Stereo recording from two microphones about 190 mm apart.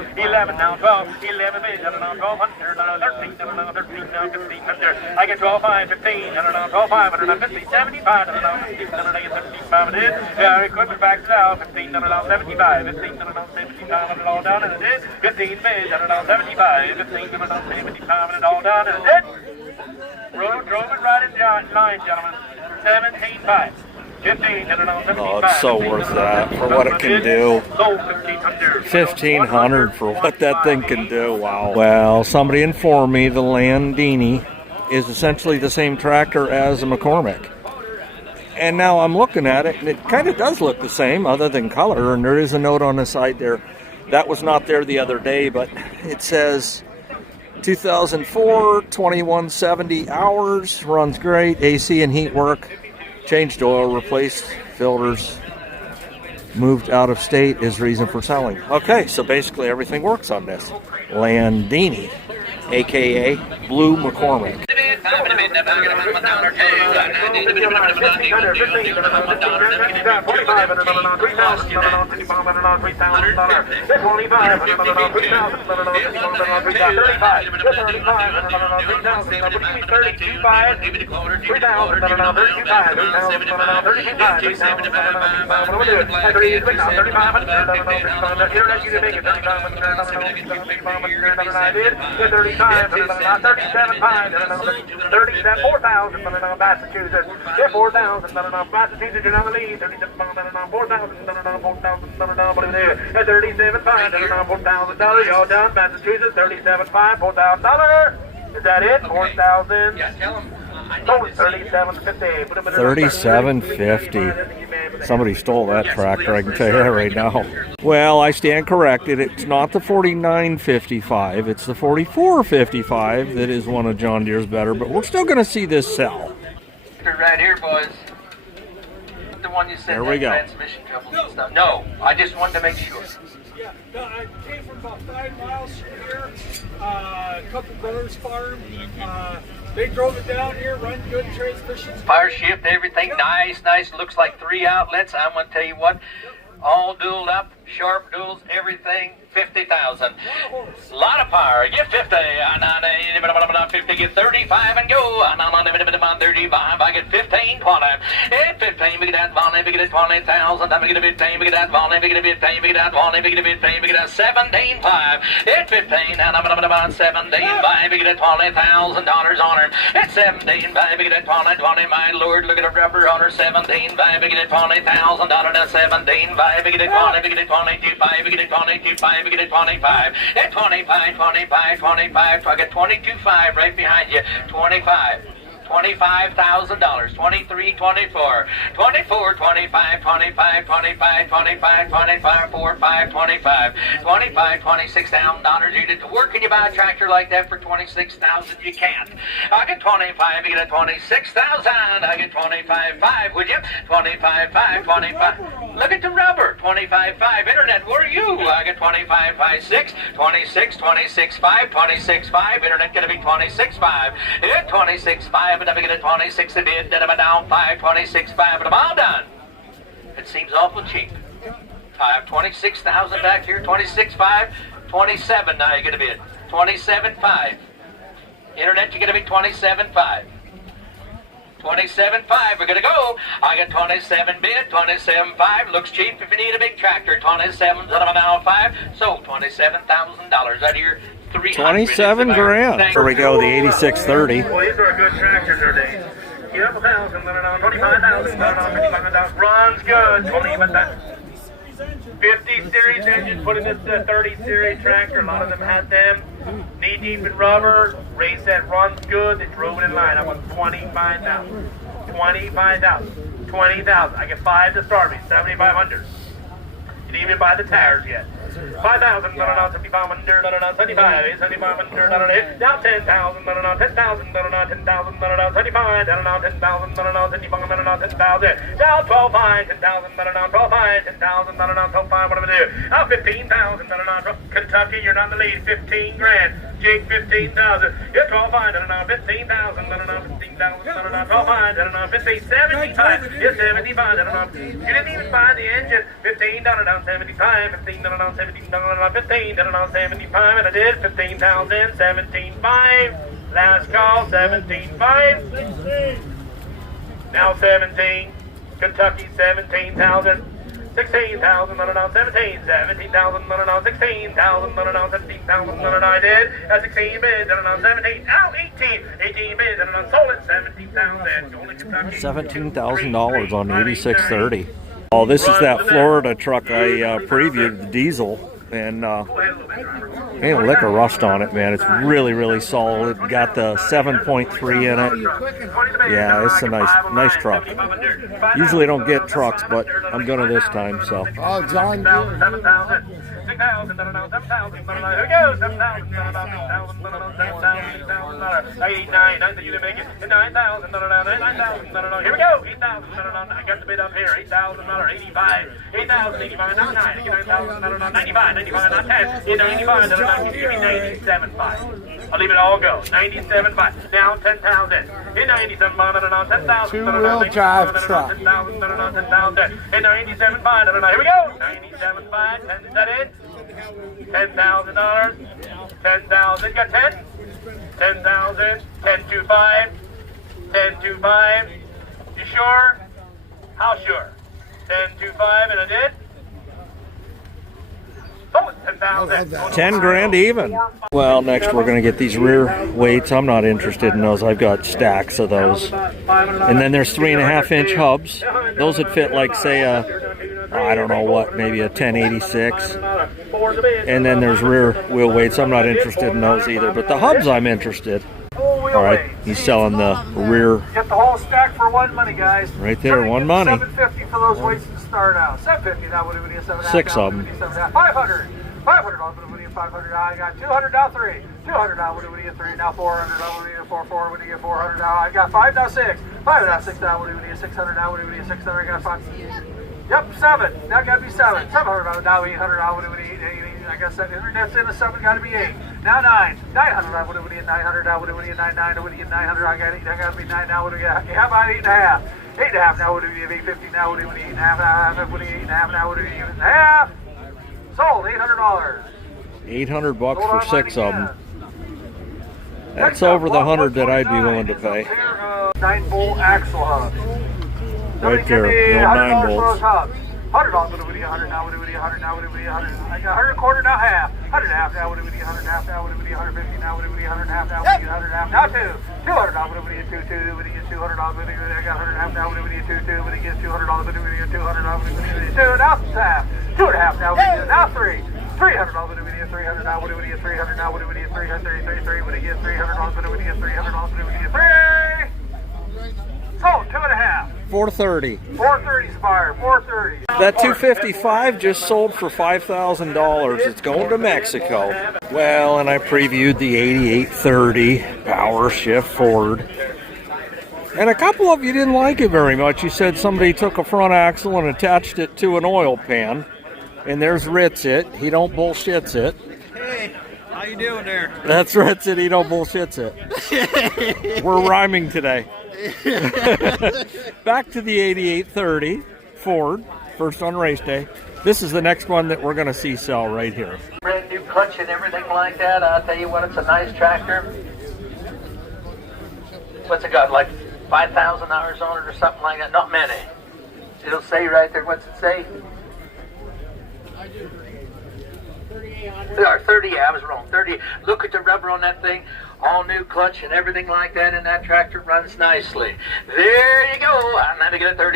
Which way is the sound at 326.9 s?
10° right (ahead or behind).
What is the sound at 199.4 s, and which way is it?
A man's voice, 45° left (ahead or behind).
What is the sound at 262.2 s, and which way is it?
Speech, 35° right (ahead or behind).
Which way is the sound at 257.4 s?
35° right (ahead or behind).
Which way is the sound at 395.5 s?
Centre (ahead or behind).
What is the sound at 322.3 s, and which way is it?
Speech, 5° right (ahead or behind).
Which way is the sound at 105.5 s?
45° left (ahead or behind).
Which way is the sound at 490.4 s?
10° right (ahead or behind).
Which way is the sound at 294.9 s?
70° right (ahead or behind).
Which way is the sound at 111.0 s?
25° left (ahead or behind).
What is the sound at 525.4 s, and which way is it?
Speech, 10° right (ahead or behind).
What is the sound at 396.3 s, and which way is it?
Speech, 50° left (ahead or behind).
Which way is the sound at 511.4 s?
25° right (ahead or behind).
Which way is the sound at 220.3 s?
25° left (ahead or behind).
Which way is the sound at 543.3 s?
35° left (ahead or behind).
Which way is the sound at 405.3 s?
10° right (ahead or behind).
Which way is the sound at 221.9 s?
30° left (ahead or behind).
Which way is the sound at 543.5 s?
55° left (ahead or behind).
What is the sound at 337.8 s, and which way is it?
A man's voice, 40° left (ahead or behind).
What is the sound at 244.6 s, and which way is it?
Speech, 55° right (ahead or behind).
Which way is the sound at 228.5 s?
30° left (ahead or behind).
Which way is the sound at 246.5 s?
90° right.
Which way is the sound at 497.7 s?
10° right (ahead or behind).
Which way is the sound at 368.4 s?
25° left (ahead or behind).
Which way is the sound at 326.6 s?
15° left (ahead or behind).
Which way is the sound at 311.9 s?
40° right (ahead or behind).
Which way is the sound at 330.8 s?
10° right (ahead or behind).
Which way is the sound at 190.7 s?
30° left (ahead or behind).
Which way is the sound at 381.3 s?
25° left (ahead or behind).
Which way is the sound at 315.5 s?
55° right (ahead or behind).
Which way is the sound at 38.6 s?
10° right (ahead or behind).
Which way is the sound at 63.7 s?
10° left (ahead or behind).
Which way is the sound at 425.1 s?
25° right (ahead or behind).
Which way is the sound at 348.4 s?
20° left (ahead or behind).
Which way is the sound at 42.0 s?
5° right (ahead or behind).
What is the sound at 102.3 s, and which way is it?
A man's voice, 45° left (ahead or behind).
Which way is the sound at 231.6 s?
30° left (ahead or behind).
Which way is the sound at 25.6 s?
5° right (ahead or behind).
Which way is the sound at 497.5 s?
5° left (ahead or behind).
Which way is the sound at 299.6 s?
40° right (ahead or behind).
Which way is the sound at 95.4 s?
20° left (ahead or behind).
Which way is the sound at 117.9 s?
10° right (ahead or behind).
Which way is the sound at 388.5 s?
20° left (ahead or behind).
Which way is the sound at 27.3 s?
20° left (ahead or behind).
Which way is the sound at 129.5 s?
20° left (ahead or behind).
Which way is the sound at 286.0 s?
90° right.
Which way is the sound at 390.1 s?
10° right (ahead or behind).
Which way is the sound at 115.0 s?
15° right (ahead or behind).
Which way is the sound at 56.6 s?
15° right (ahead or behind).